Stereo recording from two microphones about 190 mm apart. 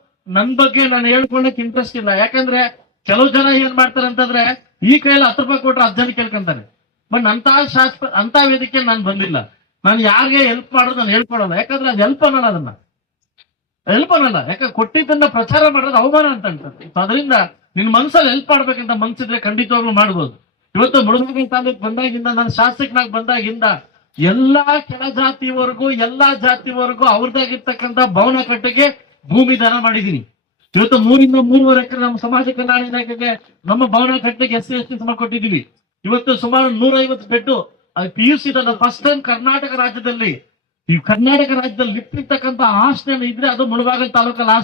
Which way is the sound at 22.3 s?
25° left (ahead or behind).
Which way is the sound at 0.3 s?
25° left (ahead or behind).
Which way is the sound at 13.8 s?
25° left (ahead or behind).